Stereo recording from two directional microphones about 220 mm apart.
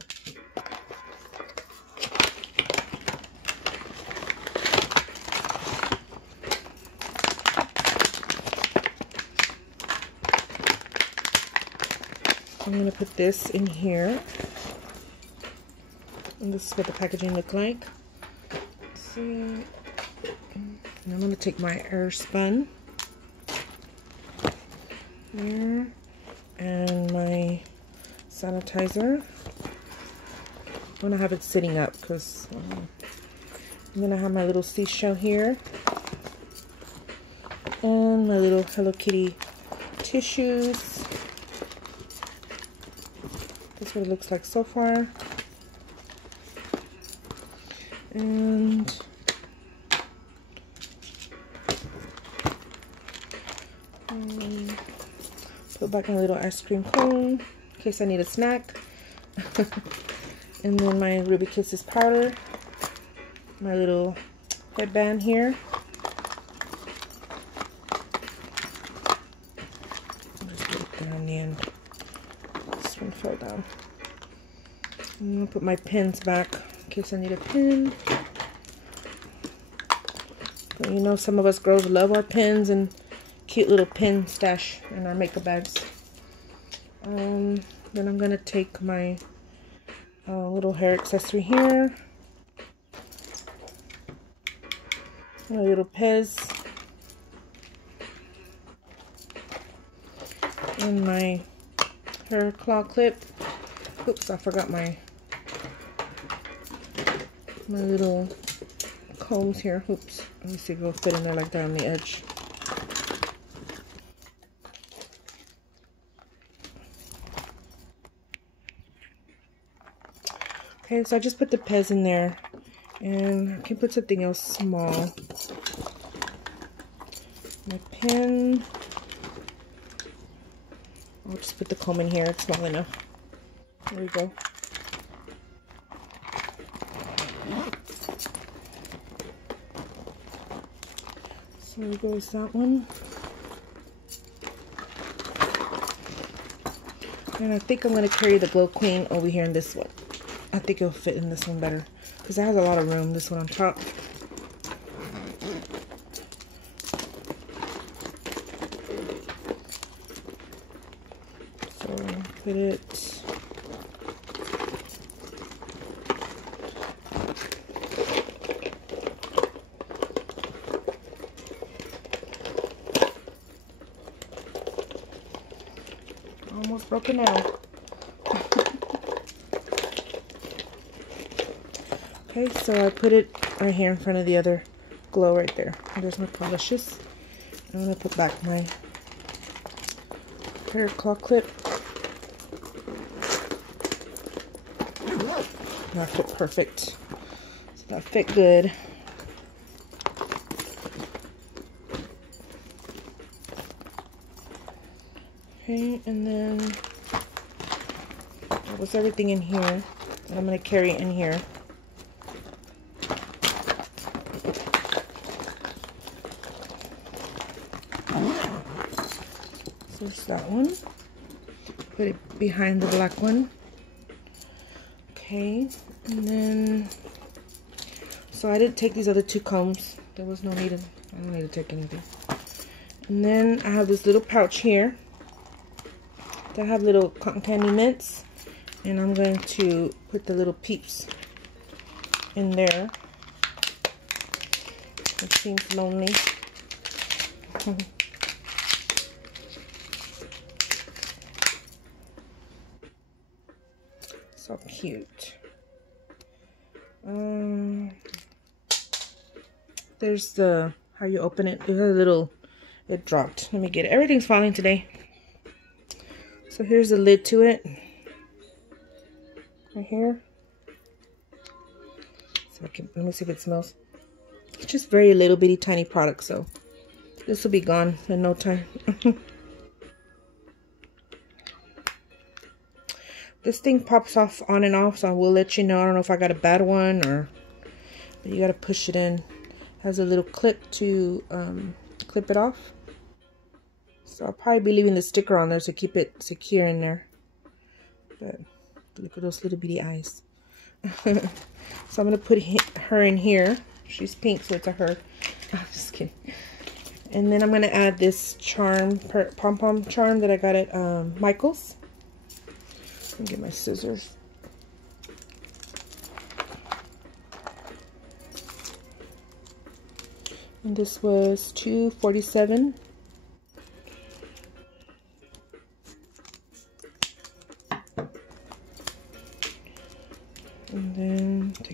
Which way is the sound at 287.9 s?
30° left (ahead or behind).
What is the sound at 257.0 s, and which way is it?
Speech, 35° left (ahead or behind).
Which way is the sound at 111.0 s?
20° left (ahead or behind).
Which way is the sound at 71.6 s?
10° left (ahead or behind).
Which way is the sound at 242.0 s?
35° left (ahead or behind).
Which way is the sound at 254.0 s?
30° left (ahead or behind).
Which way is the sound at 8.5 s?
35° left (ahead or behind).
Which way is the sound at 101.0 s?
35° left (ahead or behind).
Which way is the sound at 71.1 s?
25° left (ahead or behind).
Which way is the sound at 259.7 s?
35° left (ahead or behind).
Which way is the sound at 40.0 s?
30° left (ahead or behind).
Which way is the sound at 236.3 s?
30° left (ahead or behind).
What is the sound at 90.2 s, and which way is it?
Speech, 30° left (ahead or behind).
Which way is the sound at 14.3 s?
10° left (ahead or behind).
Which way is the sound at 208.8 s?
35° left (ahead or behind).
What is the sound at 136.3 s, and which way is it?
Dog, 40° left (ahead or behind).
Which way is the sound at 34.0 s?
20° left (ahead or behind).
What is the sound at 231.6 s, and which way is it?
Speech, 35° left (ahead or behind).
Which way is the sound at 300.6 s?
35° left (ahead or behind).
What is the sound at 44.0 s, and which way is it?
Speech, 25° left (ahead or behind).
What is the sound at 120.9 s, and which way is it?
Speech, 35° left (ahead or behind).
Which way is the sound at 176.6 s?
30° left (ahead or behind).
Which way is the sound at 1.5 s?
40° left (ahead or behind).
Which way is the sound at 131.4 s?
35° left (ahead or behind).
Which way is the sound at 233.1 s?
40° left (ahead or behind).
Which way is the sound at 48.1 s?
40° left (ahead or behind).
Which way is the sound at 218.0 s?
30° left (ahead or behind).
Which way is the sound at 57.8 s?
35° left (ahead or behind).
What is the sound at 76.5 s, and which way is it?
Speech, 35° left (ahead or behind).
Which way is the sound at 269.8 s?
25° left (ahead or behind).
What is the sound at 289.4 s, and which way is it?
Speech, 20° left (ahead or behind).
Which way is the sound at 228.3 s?
30° left (ahead or behind).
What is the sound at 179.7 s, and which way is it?
Crumpling, 35° left (ahead or behind).